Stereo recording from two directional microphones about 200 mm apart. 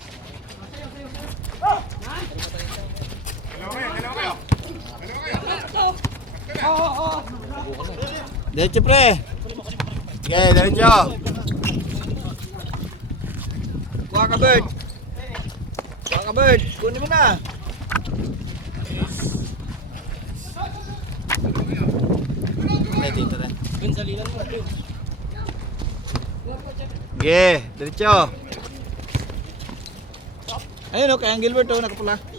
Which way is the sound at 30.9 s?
30° right (ahead or behind).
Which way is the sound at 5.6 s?
50° right (ahead or behind).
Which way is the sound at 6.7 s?
30° right (ahead or behind).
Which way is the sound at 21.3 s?
15° left (ahead or behind).